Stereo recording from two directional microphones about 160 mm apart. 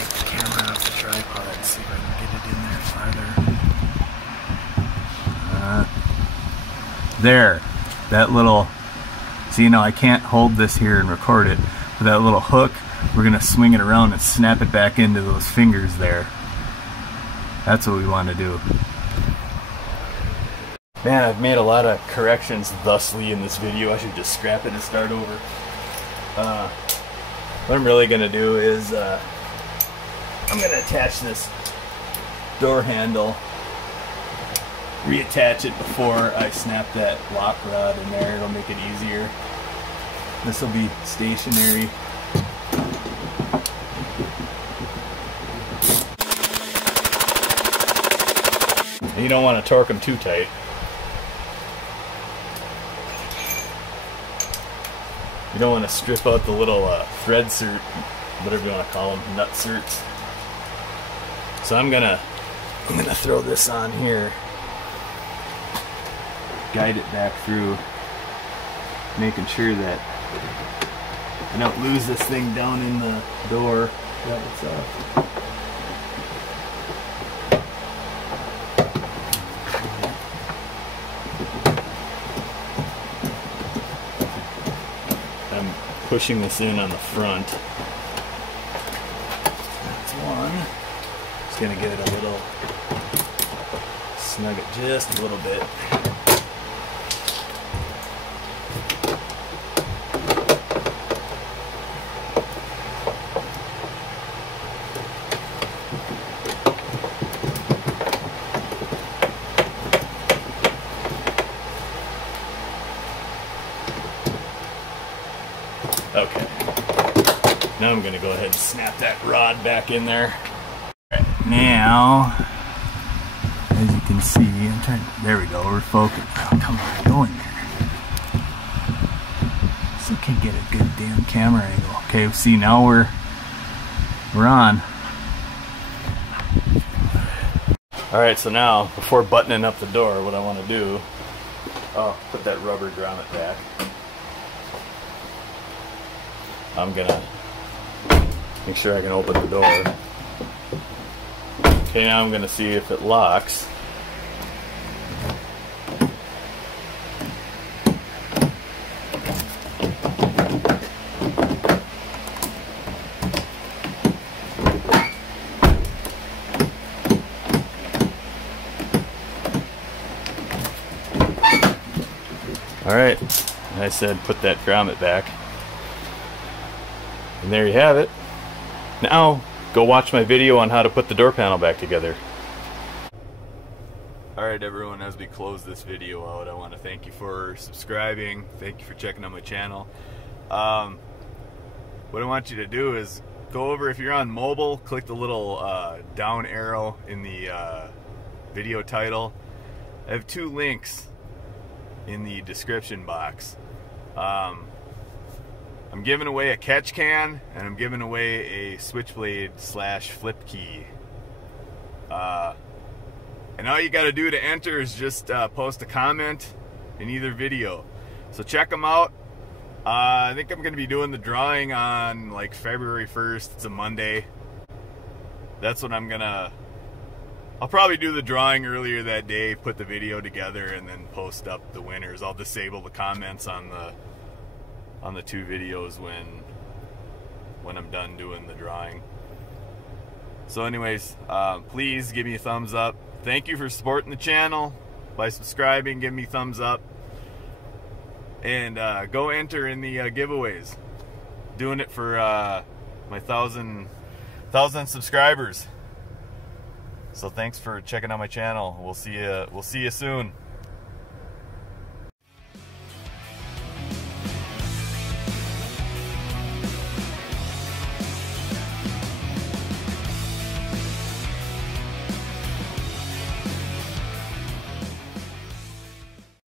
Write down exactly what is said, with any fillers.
the camera off the tripod and see if I can get it in there farther. Uh, there, that little, so you know I can't hold this here and record it, but that little hook, we're going to swing it around and snap it back into those fingers there. That's what we want to do. Man, I've made a lot of corrections thusly in this video. I should just scrap it and start over. Uh, what I'm really going to do is uh, I'm going to attach this door handle, reattach it before I snap that lock rod in there. It'll make it easier. This will be stationary. You don't want to torque them too tight. You don't want to strip out the little uh, thread cert, whatever you want to call them, nut certs. So I'm gonna, I'm gonna throw this on here, guide it back through, making sure that I don't lose this thing down in the door. Yeah, what's up? Pushing this in on the front. That's one. Just gonna get it a little, snug it just a little bit. Okay, now I'm going to go ahead and snap that rod back in there. Right, now, as you can see, I'm trying, there we go, we're focused. Oh, come on, go in there. So I can get a good damn camera angle. Okay, see, now we're, we're on. Alright, so now, before buttoning up the door, what I want to do, oh, put that rubber grommet back. I'm gonna make sure I can open the door. Okay, now I'm gonna see if it locks. Alright, I said put that grommet back. And there you have it. Now, go watch my video on how to put the door panel back together. Alright everyone, as we close this video out, I want to thank you for subscribing. Thank you for checking out my channel. Um, what I want you to do is go over, if you're on mobile, click the little uh, down arrow in the uh, video title. I have two links in the description box. Um, I'm giving away a catch can, and I'm giving away a switchblade slash flip key. Uh, and all you got to do to enter is just uh, post a comment in either video. So check them out. Uh, I think I'm going to be doing the drawing on like February first. It's a Monday. That's when I'm going to... I'll probably do the drawing earlier that day, put the video together, and then post up the winners. I'll disable the comments on the... on the two videos when when I'm done doing the drawing. So anyways, uh, please give me a thumbs up. Thank you for supporting the channel by subscribing. Give me a thumbs up, and uh, go enter in the uh, giveaways. Doing it for uh, my thousand thousand subscribers. So thanks for checking out my channel. We'll see you. We'll see you soon.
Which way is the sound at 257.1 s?
Centre (ahead or behind).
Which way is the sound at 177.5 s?
5° right (ahead or behind).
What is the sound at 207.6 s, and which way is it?
Speech, 5° left (ahead or behind).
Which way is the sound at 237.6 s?
15° left (ahead or behind).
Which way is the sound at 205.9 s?
10° left (ahead or behind).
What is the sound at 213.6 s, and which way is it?
Speech, centre (ahead or behind).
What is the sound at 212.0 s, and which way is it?
Speech, 5° left (ahead or behind).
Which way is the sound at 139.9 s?
35° right (ahead or behind).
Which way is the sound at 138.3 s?
5° left (ahead or behind).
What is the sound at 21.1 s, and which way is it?
Speech, 20° left (ahead or behind).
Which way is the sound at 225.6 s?
5° left (ahead or behind).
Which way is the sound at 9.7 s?
20° left (ahead or behind).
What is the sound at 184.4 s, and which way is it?
Speech, centre (ahead or behind).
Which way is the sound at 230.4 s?
Centre (ahead or behind).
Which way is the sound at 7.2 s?
20° left (ahead or behind).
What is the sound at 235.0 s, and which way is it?
Speech, 10° left (ahead or behind).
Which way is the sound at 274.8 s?
Centre (ahead or behind).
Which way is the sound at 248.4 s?
5° left (ahead or behind).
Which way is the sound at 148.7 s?
25° right (ahead or behind).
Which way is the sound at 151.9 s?
35° right (ahead or behind).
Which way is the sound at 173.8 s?
5° right (ahead or behind).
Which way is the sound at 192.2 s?
5° left (ahead or behind).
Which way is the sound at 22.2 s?
15° left (ahead or behind).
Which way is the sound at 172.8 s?
15° right (ahead or behind).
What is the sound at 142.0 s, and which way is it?
Speech, 25° right (ahead or behind).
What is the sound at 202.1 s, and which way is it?
Speech, 5° left (ahead or behind).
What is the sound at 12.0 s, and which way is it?
Speech, 25° left (ahead or behind).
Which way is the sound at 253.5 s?
5° left (ahead or behind).